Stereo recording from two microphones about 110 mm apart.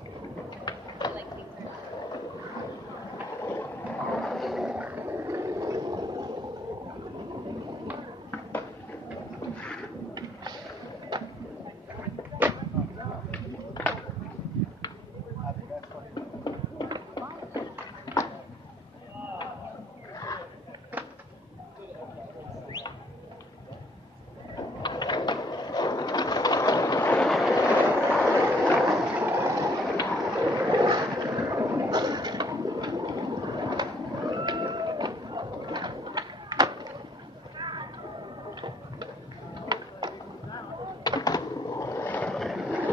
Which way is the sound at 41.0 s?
35° left (ahead or behind).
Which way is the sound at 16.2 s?
40° left (ahead or behind).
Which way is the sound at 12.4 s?
15° right (ahead or behind).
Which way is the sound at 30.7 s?
40° right (ahead or behind).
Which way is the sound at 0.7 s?
40° left (ahead or behind).